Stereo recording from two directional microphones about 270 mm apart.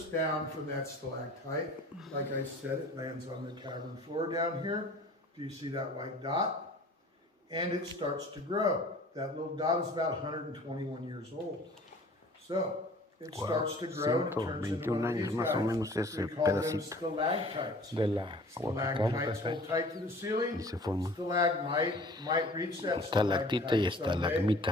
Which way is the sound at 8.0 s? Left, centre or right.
Centre.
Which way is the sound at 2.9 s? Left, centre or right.
Centre.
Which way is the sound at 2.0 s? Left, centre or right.
Centre.